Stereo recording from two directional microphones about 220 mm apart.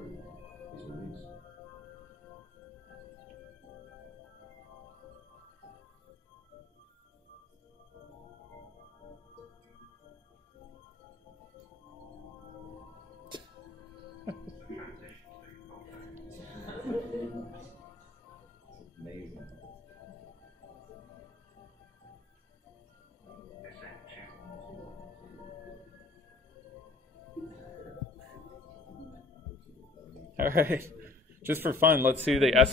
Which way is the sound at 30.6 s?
10° right (ahead or behind).